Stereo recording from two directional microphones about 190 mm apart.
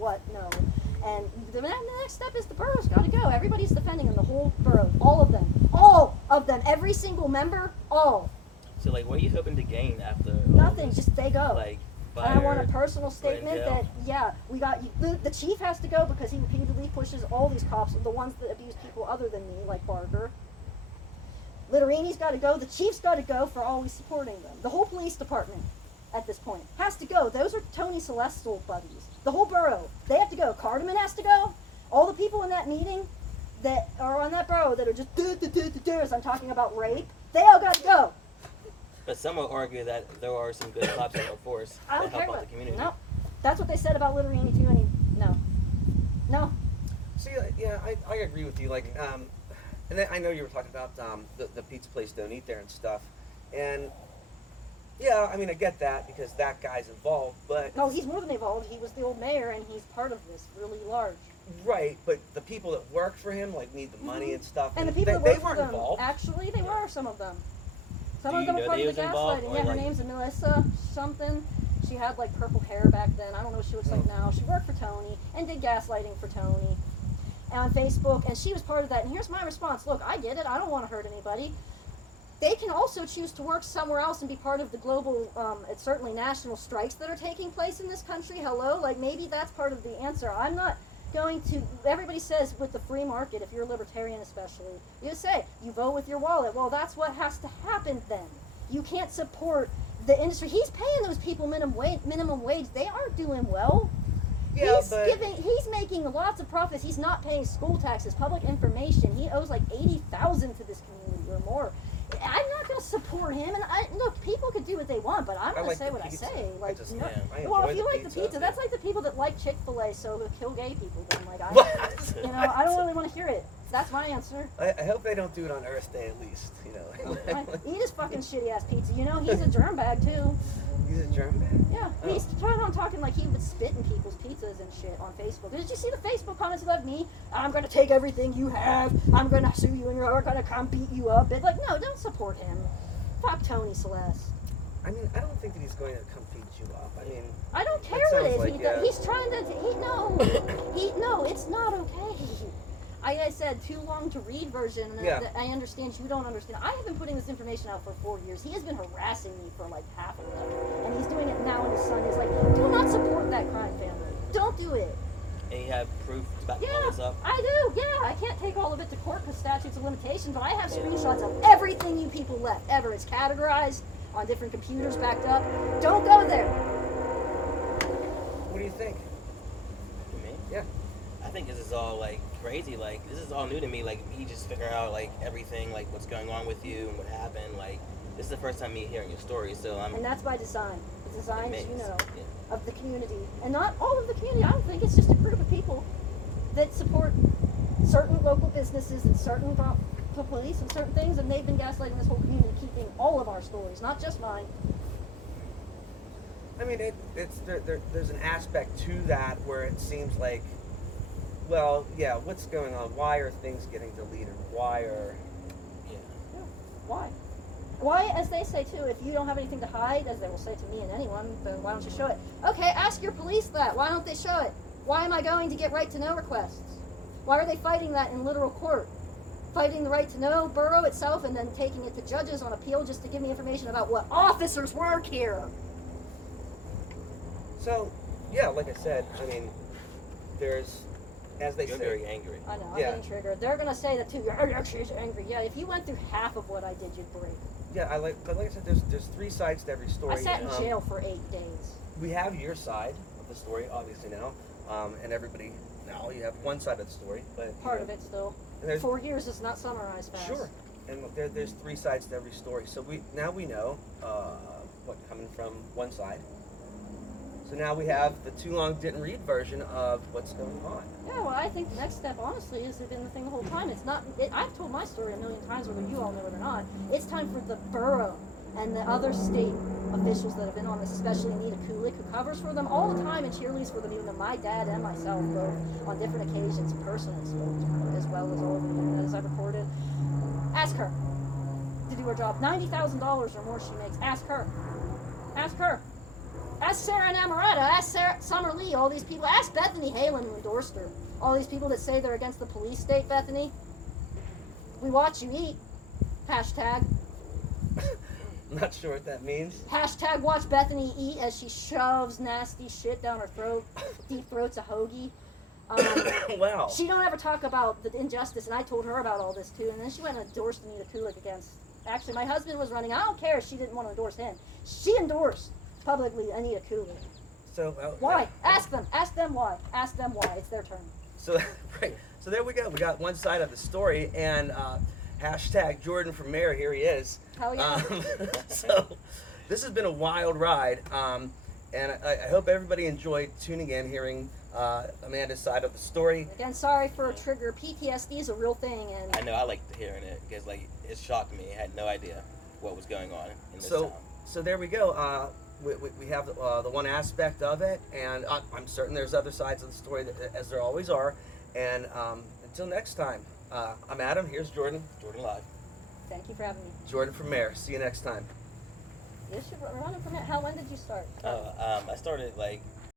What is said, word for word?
what, no. And the next step is the borough's got to go. Everybody's defending them, the whole borough, all of them. All of them, every single member, all. So, like, what are you hoping to gain after? Nothing, just they go. Like, and I want a personal statement that, yeah, we got, the, the chief has to go because he repeatedly pushes all these cops, the ones that abuse people other than me, like Barker. Littorini's got to go, the chief's got to go for always supporting them. The whole police department, at this point, has to go. Those are Tony Celestial buddies. The whole borough, they have to go. Cardamon has to go. All the people in that meeting that are on that borough that are just do do do do do as I'm talking about rape, they all got to go. But some will argue that there are some good cops in our force that help out the community. No, that's what they said about Littorini too. Any no, no. See, yeah, I, I agree with you. Like, um, and then I know you were talking about um, the the pizza place don't eat there and stuff, and. Yeah, I mean, I get that because that guy's involved, but... No, he's more than involved. He was the old mayor, and he's part of this really large. Right, but the people that work for him, like, need the money mm-hmm. and stuff. And, and the people they, that work for them, involved. Actually, they were, some of them. Some Do of them were part of the gaslighting. Yeah, her like... name's Melissa something. She had, like, purple hair back then. I don't know what she looks oh. like now. She worked for Tony and did gaslighting for Tony on Facebook, and she was part of that. And here's my response. Look, I get it. I don't want to hurt anybody. They can also choose to work somewhere else and be part of the global, um, it's certainly national strikes that are taking place in this country. Hello? Like, maybe that's part of the answer. I'm not going to, everybody says with the free market, if you're a libertarian especially, you say, you vote with your wallet. Well, that's what has to happen then. You can't support the industry. He's paying those people minimum wage. Minimum wage. They aren't doing well. Yeah, he's but giving. He's making lots of profits. He's not paying school taxes, public information. He owes like eighty thousand to this community or more. I'm not going to support him, and I look. People could do what they want, but I'm going like to say what pizza. I say. Like, I just, you know, I well, if you the like pizza, the pizza, that's like the people that like Chick-fil-A, so they'll kill gay people. Then, like, I, you know, I don't really want to hear it. That's my answer. I, I hope they don't do it on Earth Day at least. You know, like, eat his fucking shitty ass pizza. You know, he's a germ bag too. He's a germ bag. Yeah, oh. He's trying on talking like he would spit in people's pizzas and shit on Facebook. Did you see the Facebook comments about me? I'm going to take everything you have. I'm going to sue you and you're going to come beat you up. It's like, no, don't support him. Fuck Tony Celeste. I mean, I don't think that he's going to come beat you up. I mean, I don't care what it is. Like, he, yeah. He's trying to. He no. he no. It's not okay. I, I said too long to read version. Yeah. I understand you don't understand. I have been putting this information out for four years. He has been harassing me for like half of them, and he's doing it now. And his son is like, do not support that crime family. Don't do it. And you have proof to back yeah, all this up? I do. Yeah, I can't take all of it to court because statutes of limitation, but I have screenshots of everything you people left ever. It's categorized on different computers, backed up. Don't go there. What do you think? You mean? Yeah. I think this is all like crazy. Like, this is all new to me. Like, me just figuring out like everything, like what's going on with you and what happened. Like, this is the first time me hearing your story. So I'm. And that's by design. It's designed, you know, yeah. of the community, and not all of the community. I don't think it's just a group of people that support certain local businesses and certain police and certain things, and they've been gaslighting this whole community, keeping all of our stories, not just mine. I mean, it, it's there, there, there's an aspect to that where it seems like, well, yeah, what's going on? Why are things getting deleted? Why are... Yeah. yeah. Why? Why, as they say too, if you don't have anything to hide, as they will say to me and anyone, then why don't you show it? Okay, ask your police that. Why don't they show it? Why am I going to get right to know requests? Why are they fighting that in literal court? Fighting the right to know borough itself and then taking it to judges on appeal just to give me information about what officers work here. So, yeah, like I said, I mean, there's, as they You're say... You're very angry. I know, I'm yeah. getting triggered. They're going to say that too. You're she's angry. Yeah, if you went through half of what I did, you'd break. Yeah, I like, but like I said, there's there's three sides to every story. I sat in um, jail for eight days. We have your side of the story, obviously, now. Um, and everybody, now you have one side of the story. but Part you know, of it still. Four years is not summarized fast. Sure. And there, there's three sides to every story. So we now we know uh, what coming from one side. So now we have the too long didn't read version of what's going on. Yeah, well, I think the next step, honestly, is been the thing the whole time. It's not. It, I've told my story a million times, whether you all know it or not. It's time for the borough and the other state officials that have been on this, especially Nita Kulik, who covers for them all the time and cheerleads for them, even though my dad and myself both, on different occasions, personally spoke to her, as well as all of the internet as I've recorded. Ask her to do her job. ninety thousand dollars or more she makes. Ask her. Ask her. Ask Sarah Namorata, ask Sarah, Summer Lee, all these people. Ask Bethany Halen, who endorsed her. All these people that say they're against the police state, Bethany. We watch you eat. Hashtag. I'm not sure what that means. Hashtag watch Bethany eat as she shoves nasty shit down her throat, deep throats a hoagie. Um, wow. She don't ever talk about the injustice, and I told her about all this too, and then she went and endorsed Nita Kulik against... Actually, my husband was running. I don't care if she didn't want to endorse him. She endorsed publicly Anita Kulik. So uh, why? Uh, Ask them. Ask them why. Ask them why. It's their turn. So right. So there we go. We got one side of the story, and uh, hashtag Jordan for mayor. Here he is. Hell yeah. Um, so this has been a wild ride, um, and I, I hope everybody enjoyed tuning in, hearing uh, Amanda's side of the story. Again, sorry for a trigger. P T S D is a real thing, and I know I liked hearing it because like it shocked me. I had no idea what was going on in this so, town. So there we go. Uh, We, we, we have the, uh, the one aspect of it, and uh, I'm certain there's other sides of the story, that, as there always are. And um, until next time, uh, I'm Adam. Here's Jordan. Jordan Live. Thank you for having me. Jordan for mayor. See you next time. You should run for mayor. How, when did you start? Uh, um, I started like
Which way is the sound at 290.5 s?
20° left (ahead or behind).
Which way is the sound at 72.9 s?
20° left (ahead or behind).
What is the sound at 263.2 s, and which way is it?
Speech, 10° right (ahead or behind).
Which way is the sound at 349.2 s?
Centre (ahead or behind).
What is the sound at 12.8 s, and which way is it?
Speech, 15° left (ahead or behind).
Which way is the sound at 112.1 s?
15° left (ahead or behind).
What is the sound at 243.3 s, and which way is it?
Speech, 20° left (ahead or behind).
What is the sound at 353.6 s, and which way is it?
Speech, 10° right (ahead or behind).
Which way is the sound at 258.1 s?
20° left (ahead or behind).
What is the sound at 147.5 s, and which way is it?
Speech, 15° left (ahead or behind).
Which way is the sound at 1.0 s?
20° left (ahead or behind).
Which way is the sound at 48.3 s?
10° right (ahead or behind).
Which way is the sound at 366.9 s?
10° right (ahead or behind).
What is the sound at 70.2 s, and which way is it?
Speech, 15° left (ahead or behind).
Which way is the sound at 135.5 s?
15° left (ahead or behind).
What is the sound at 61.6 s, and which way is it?
Speech, 5° right (ahead or behind).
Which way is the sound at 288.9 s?
20° left (ahead or behind).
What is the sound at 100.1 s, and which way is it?
A woman's voice, 20° left (ahead or behind).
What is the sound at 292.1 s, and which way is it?
A woman's voice, 15° left (ahead or behind).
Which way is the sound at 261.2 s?
5° right (ahead or behind).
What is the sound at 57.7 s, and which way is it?
Speech, 20° left (ahead or behind).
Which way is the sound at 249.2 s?
5° right (ahead or behind).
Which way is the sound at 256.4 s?
10° right (ahead or behind).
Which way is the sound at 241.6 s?
5° left (ahead or behind).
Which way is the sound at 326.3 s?
20° left (ahead or behind).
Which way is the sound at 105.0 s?
15° left (ahead or behind).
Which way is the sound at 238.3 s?
10° right (ahead or behind).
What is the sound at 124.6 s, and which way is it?
Speech, 10° right (ahead or behind).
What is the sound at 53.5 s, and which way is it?
Speech, 10° right (ahead or behind).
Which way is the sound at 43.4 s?
20° left (ahead or behind).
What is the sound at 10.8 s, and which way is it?
Speech, 20° left (ahead or behind).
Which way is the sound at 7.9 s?
15° left (ahead or behind).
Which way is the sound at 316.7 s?
20° left (ahead or behind).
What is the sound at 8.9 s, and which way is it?
Speech, 5° left (ahead or behind).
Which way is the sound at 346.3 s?
20° left (ahead or behind).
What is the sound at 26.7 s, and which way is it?
A woman's voice, 20° left (ahead or behind).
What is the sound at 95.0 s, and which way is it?
Cricket, 20° left (ahead or behind).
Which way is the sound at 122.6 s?
15° left (ahead or behind).